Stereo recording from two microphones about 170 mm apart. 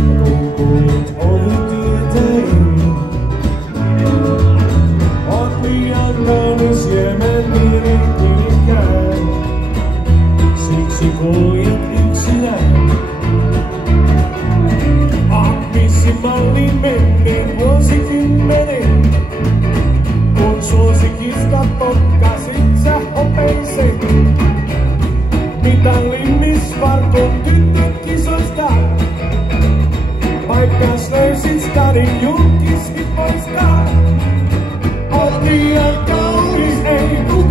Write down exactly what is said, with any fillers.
Vaikka löysit stadin julkis, niin poistaa.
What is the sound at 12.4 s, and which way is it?
Music, 30° left (ahead or behind).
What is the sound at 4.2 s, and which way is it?
Music, 25° left (ahead or behind).